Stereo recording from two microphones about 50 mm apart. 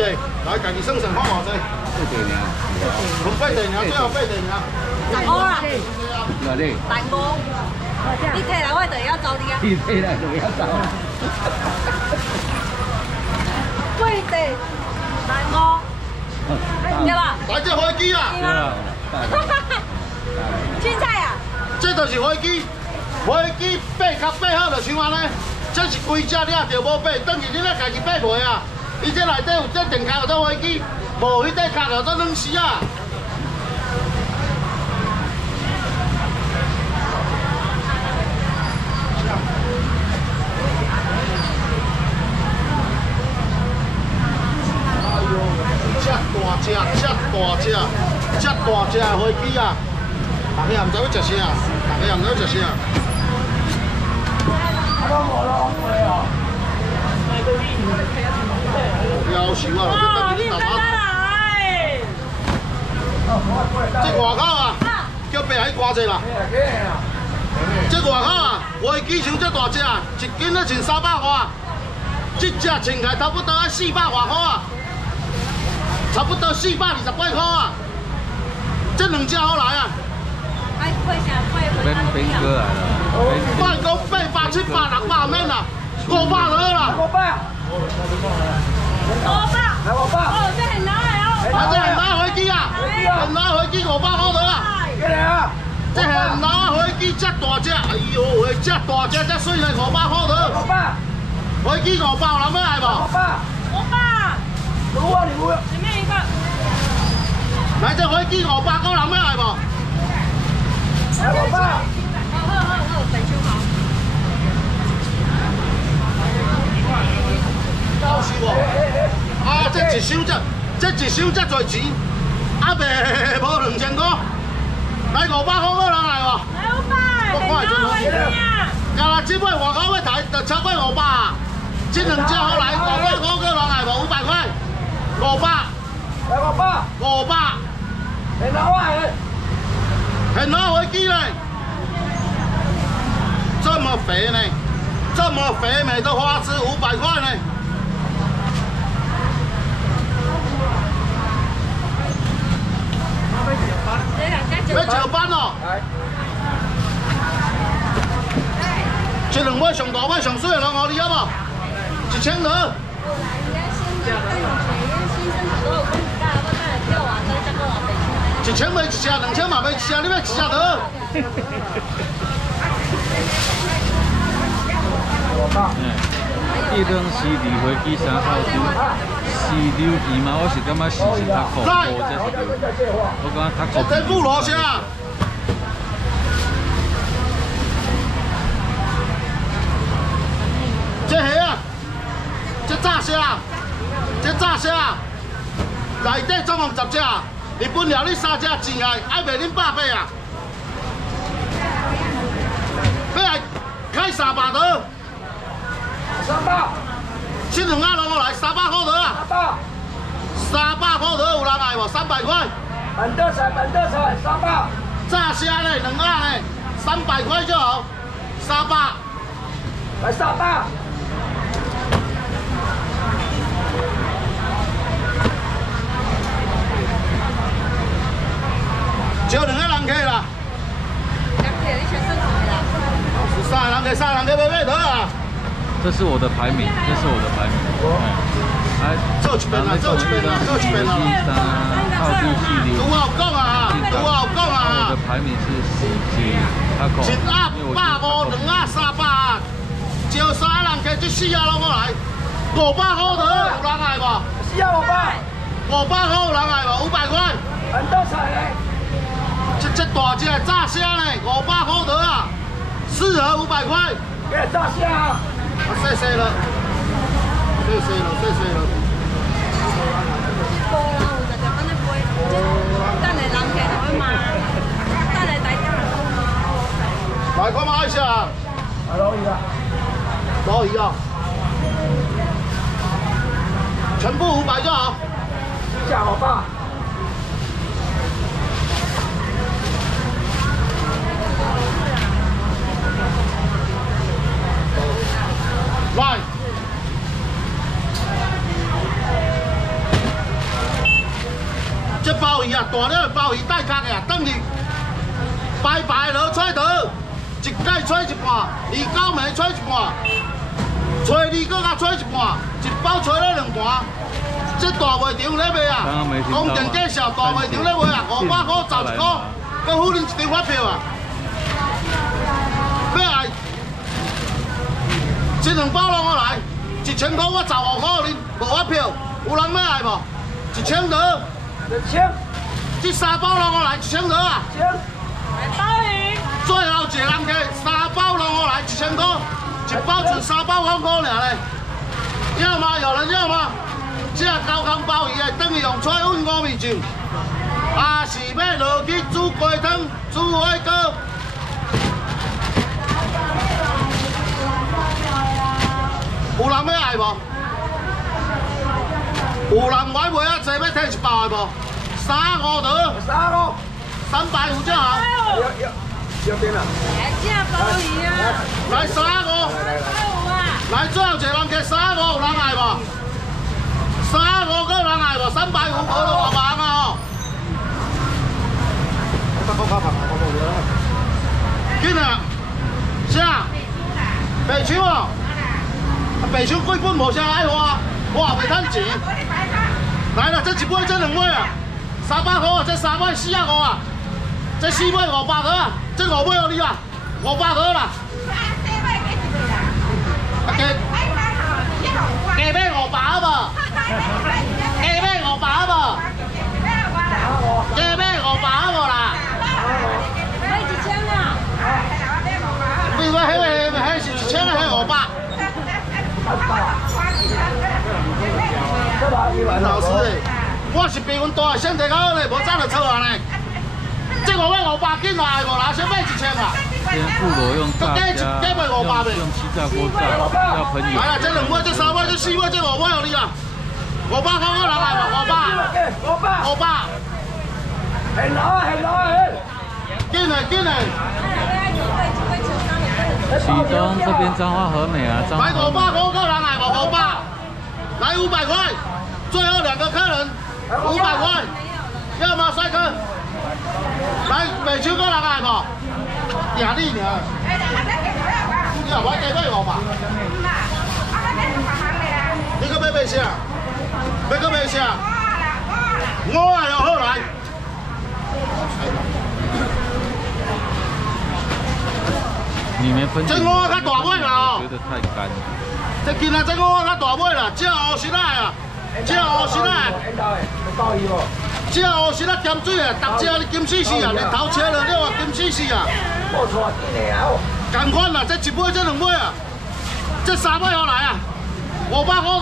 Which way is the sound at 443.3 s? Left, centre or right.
Centre.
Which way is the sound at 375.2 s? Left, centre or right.
Centre.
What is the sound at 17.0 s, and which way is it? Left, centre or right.
Speech, centre.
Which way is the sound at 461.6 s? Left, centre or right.
Centre.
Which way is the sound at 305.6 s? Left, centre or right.
Centre.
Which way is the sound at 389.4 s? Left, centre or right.
Centre.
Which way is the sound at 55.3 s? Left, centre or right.
Left.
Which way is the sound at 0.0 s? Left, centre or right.
Centre.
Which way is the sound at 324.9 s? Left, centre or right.
Centre.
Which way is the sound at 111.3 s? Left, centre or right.
Centre.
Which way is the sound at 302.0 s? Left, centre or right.
Centre.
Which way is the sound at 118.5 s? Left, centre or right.
Left.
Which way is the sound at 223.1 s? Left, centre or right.
Left.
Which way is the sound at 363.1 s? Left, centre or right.
Left.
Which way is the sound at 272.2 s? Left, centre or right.
Centre.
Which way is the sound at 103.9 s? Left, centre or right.
Centre.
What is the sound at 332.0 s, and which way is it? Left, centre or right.
Speech, left.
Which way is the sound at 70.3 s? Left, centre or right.
Centre.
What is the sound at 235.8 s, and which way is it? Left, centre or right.
Speech, centre.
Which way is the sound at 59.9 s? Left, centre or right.
Centre.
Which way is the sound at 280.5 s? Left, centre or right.
Left.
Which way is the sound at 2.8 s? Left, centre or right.
Centre.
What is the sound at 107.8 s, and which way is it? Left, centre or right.
Speech, centre.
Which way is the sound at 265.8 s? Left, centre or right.
Centre.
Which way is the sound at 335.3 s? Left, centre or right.
Centre.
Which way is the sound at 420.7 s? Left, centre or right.
Centre.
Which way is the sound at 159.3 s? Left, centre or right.
Centre.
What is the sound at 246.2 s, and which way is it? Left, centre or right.
Speech, left.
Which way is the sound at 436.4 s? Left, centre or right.
Centre.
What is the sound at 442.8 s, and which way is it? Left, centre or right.
Vehicle, left.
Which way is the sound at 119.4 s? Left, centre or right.
Centre.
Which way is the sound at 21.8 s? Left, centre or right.
Centre.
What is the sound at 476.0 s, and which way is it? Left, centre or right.
A man's voice, centre.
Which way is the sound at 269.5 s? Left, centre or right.
Centre.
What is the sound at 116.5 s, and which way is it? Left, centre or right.
Vehicle, left.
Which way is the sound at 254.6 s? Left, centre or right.
Left.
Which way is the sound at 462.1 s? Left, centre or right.
Centre.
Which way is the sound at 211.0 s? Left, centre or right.
Centre.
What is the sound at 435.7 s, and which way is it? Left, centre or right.
Speech, left.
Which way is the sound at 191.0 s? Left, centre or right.
Centre.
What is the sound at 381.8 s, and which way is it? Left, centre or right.
Speech, centre.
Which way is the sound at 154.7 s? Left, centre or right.
Centre.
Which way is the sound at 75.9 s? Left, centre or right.
Centre.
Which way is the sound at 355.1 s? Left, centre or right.
Centre.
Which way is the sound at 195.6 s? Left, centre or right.
Centre.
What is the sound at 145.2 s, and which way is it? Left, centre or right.
Speech, centre.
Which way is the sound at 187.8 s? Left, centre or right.
Left.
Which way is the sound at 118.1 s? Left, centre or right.
Centre.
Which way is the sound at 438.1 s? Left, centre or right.
Left.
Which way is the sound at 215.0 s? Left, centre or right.
Centre.